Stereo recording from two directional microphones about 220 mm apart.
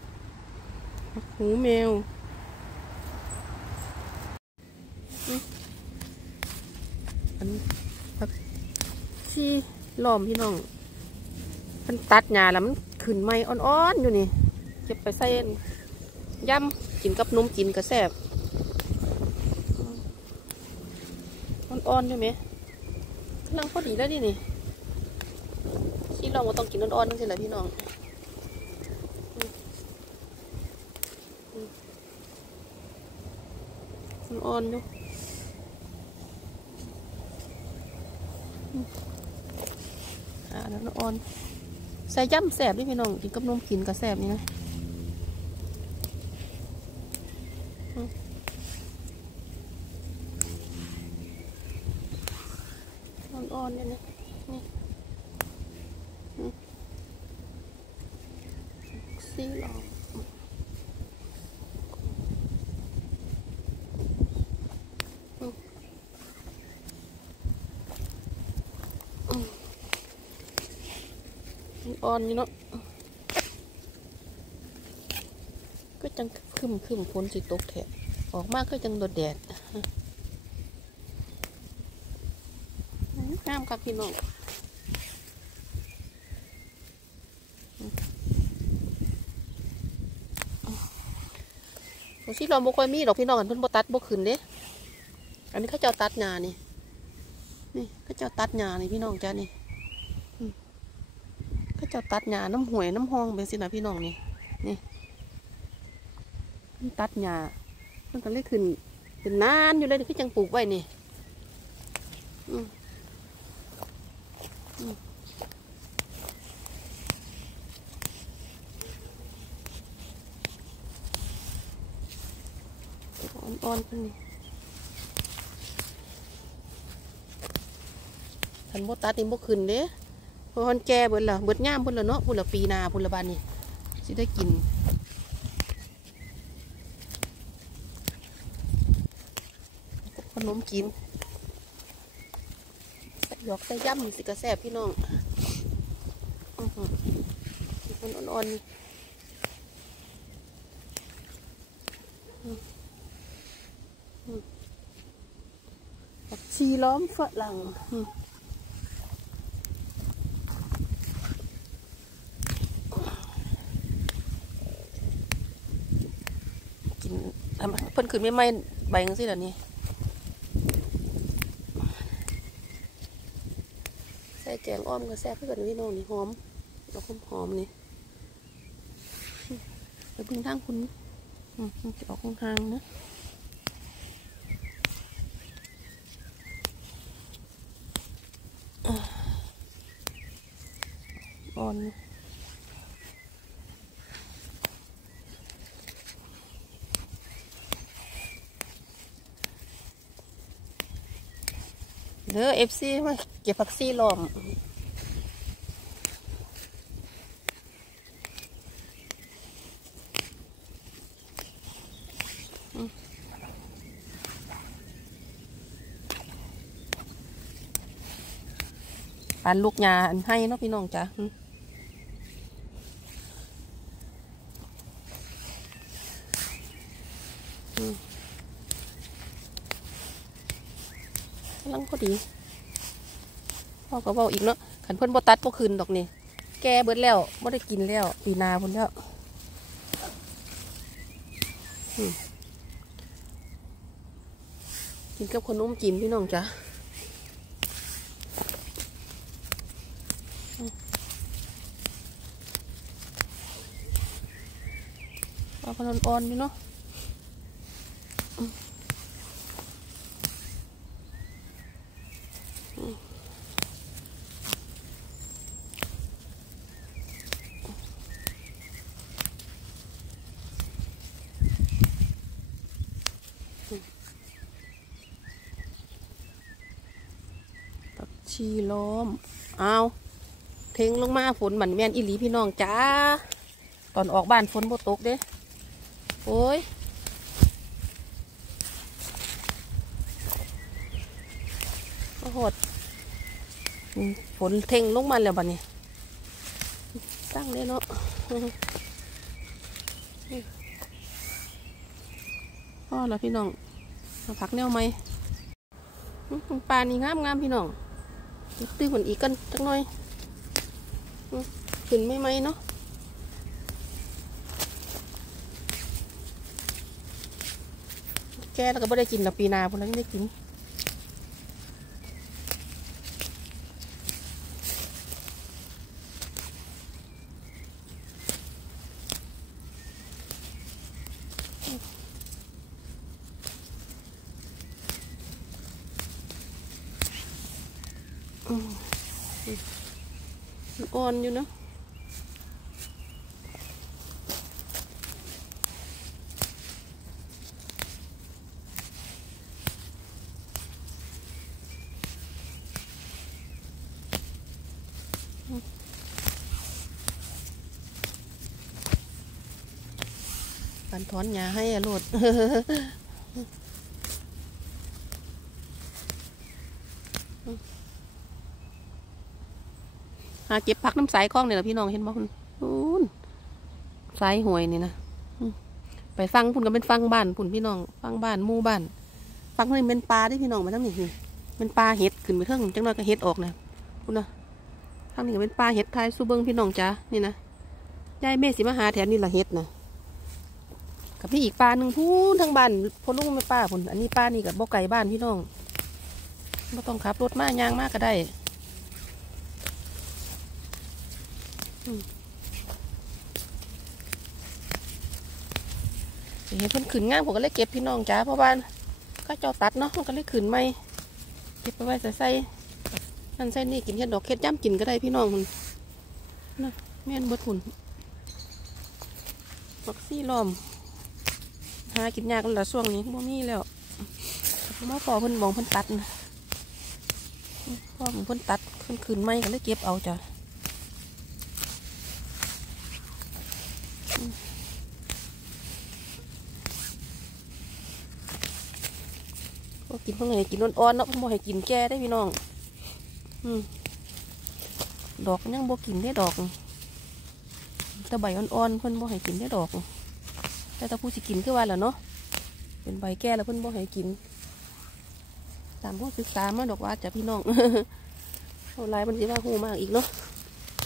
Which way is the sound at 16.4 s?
Centre (ahead or behind).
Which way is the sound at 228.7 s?
5° right (ahead or behind).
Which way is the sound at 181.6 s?
10° left (ahead or behind).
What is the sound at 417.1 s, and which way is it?
Speech, 5° left (ahead or behind).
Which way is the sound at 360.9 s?
Centre (ahead or behind).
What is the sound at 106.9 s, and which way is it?
A woman's voice, 10° right (ahead or behind).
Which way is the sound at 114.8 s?
15° right (ahead or behind).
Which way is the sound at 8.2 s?
5° left (ahead or behind).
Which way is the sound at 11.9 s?
5° left (ahead or behind).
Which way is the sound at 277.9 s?
Centre (ahead or behind).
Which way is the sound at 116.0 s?
15° right (ahead or behind).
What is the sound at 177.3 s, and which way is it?
Speech, 5° left (ahead or behind).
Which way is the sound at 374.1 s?
5° right (ahead or behind).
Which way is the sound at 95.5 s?
5° left (ahead or behind).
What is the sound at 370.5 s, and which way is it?
A woman's voice, centre (ahead or behind).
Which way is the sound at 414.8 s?
Centre (ahead or behind).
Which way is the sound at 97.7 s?
Centre (ahead or behind).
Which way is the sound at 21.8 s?
5° left (ahead or behind).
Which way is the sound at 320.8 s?
Centre (ahead or behind).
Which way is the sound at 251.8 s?
10° right (ahead or behind).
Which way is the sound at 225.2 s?
40° right (ahead or behind).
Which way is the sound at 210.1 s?
5° left (ahead or behind).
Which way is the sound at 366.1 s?
5° right (ahead or behind).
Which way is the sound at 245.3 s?
Centre (ahead or behind).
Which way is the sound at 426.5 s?
10° right (ahead or behind).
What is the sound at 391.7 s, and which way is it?
Speech, 10° left (ahead or behind).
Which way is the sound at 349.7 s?
5° right (ahead or behind).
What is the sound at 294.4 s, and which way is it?
Speech, 5° left (ahead or behind).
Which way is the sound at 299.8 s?
5° right (ahead or behind).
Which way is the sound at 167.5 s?
5° left (ahead or behind).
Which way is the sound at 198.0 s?
35° right (ahead or behind).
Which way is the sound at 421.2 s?
Centre (ahead or behind).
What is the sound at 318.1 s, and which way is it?
Speech, 5° left (ahead or behind).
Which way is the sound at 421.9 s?
Centre (ahead or behind).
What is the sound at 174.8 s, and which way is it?
Speech, 5° left (ahead or behind).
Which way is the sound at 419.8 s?
Centre (ahead or behind).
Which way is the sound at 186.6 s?
15° right (ahead or behind).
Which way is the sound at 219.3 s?
10° left (ahead or behind).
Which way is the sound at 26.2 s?
Centre (ahead or behind).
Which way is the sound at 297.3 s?
10° left (ahead or behind).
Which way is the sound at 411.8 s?
10° left (ahead or behind).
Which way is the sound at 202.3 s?
Centre (ahead or behind).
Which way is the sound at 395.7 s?
5° right (ahead or behind).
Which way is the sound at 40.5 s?
5° left (ahead or behind).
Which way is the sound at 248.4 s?
40° right (ahead or behind).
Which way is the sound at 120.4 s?
5° right (ahead or behind).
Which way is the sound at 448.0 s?
5° left (ahead or behind).